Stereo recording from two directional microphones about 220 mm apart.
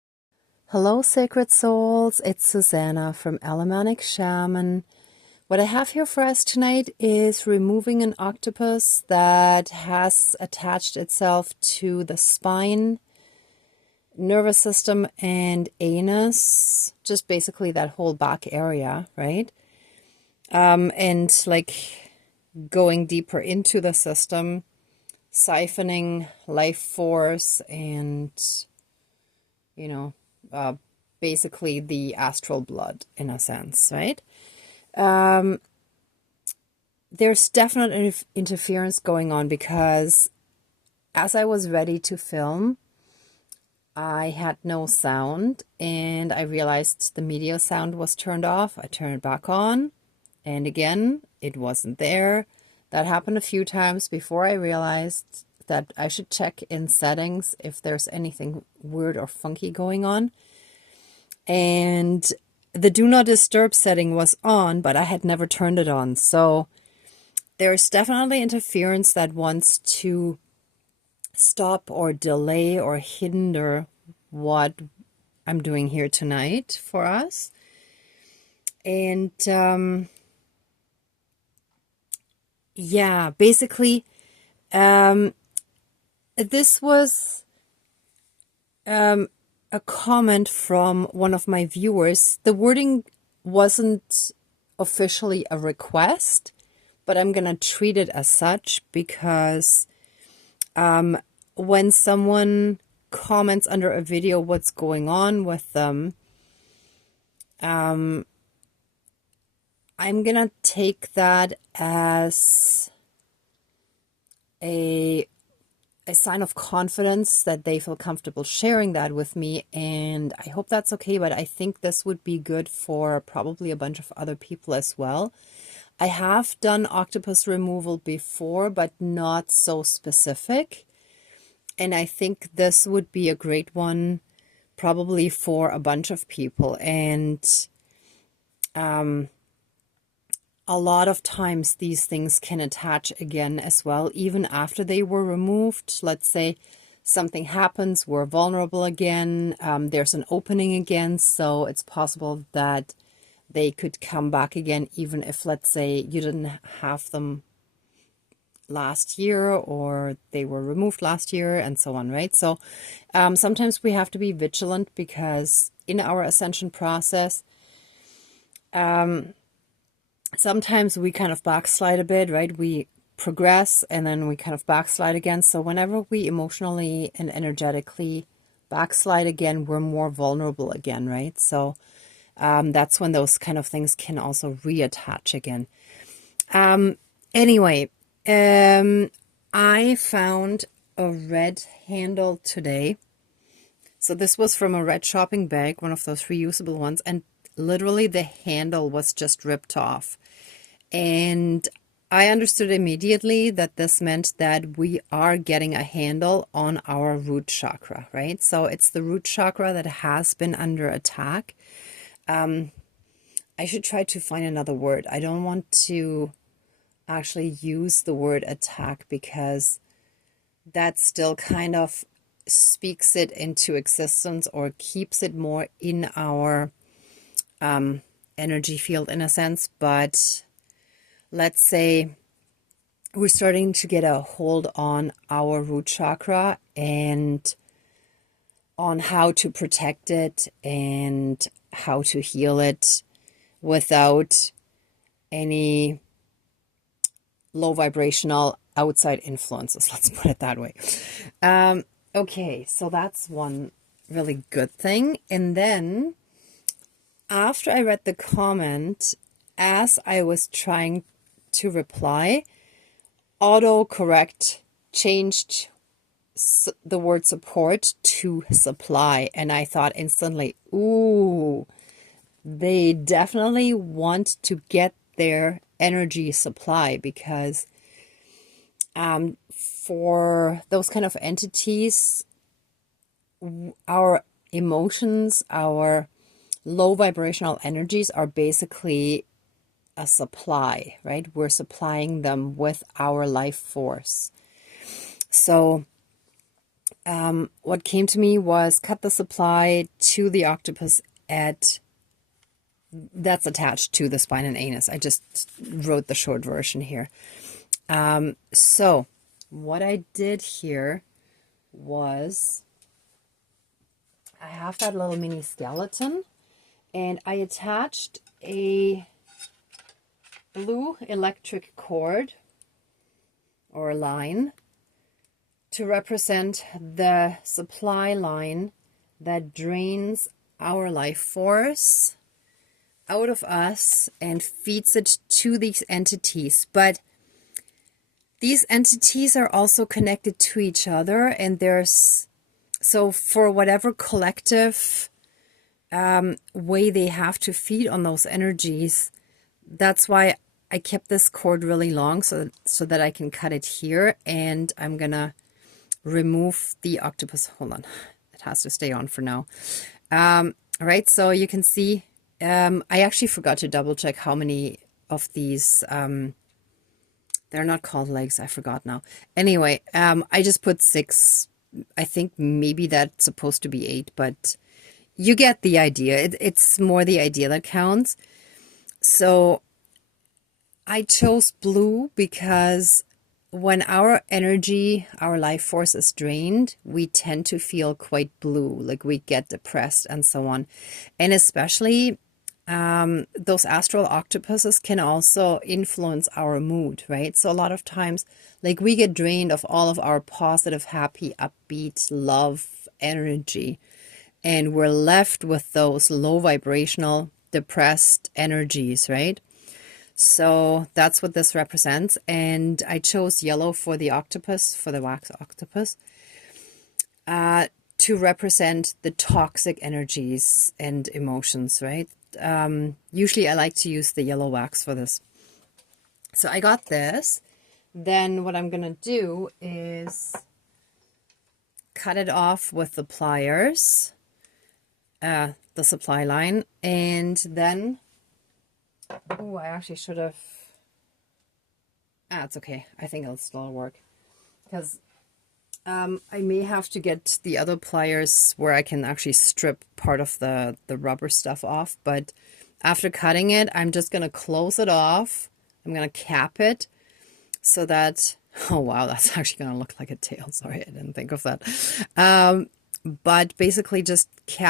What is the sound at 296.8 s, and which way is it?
Speech, 35° left (ahead or behind).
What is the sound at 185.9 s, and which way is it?
Speech, 35° left (ahead or behind).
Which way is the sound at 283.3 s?
25° left (ahead or behind).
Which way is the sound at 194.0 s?
35° left (ahead or behind).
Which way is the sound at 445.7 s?
45° left (ahead or behind).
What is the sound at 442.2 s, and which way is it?
Speech, 50° left (ahead or behind).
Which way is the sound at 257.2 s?
35° left (ahead or behind).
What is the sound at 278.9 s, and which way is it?
Speech, 30° left (ahead or behind).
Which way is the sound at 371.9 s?
45° left (ahead or behind).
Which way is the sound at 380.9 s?
40° left (ahead or behind).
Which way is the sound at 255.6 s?
45° left (ahead or behind).